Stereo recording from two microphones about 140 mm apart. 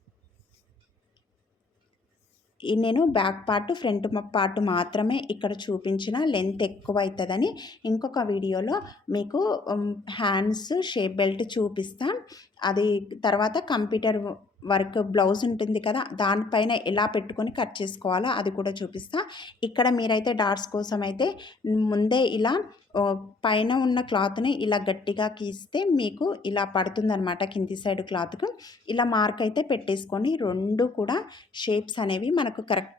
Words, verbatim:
నేను back part front part మాత్రమే ఇక్కడ చూపించిన, లెంత్ ఎక్కువ అవుతుందని ఇంకొక వీడియోలో మీకు హ్యాండ్స్ షేప్ బెల్ట్ చూపిస్తాను. అది తర్వాత కంప్యూటర్ వర్క్ బ్లౌజ్ ఉంటుంది కదా, దానిపైన ఎలా పెట్టుకొని కట్ చేసుకోవాలో అది కూడా చూపిస్తా. ఇక్కడ మీరైతే డాట్స్ కోసం అయితే ముందే ఇలా పైన ఉన్న క్లాత్ని ఇలా గట్టిగా గీస్తే మీకు ఇలా పడుతుందన్నమాట. కింది సైడ్ క్లాత్కు ఇలా మార్క్ అయితే పెట్టేసుకొని రెండు కూడా షేప్స్ అనేవి మనకు కరెక్ట్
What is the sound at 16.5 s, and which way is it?
A woman's voice, 35° left (ahead or behind).